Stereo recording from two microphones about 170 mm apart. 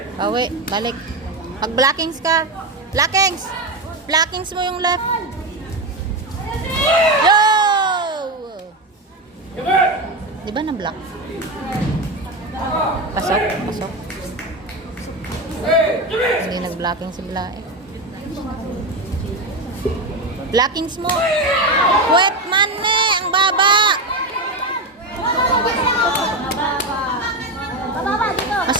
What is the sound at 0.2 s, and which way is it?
A woman's voice, 25° right (ahead or behind).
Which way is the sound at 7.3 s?
25° right (ahead or behind).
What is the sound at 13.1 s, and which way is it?
A woman's voice, 20° right (ahead or behind).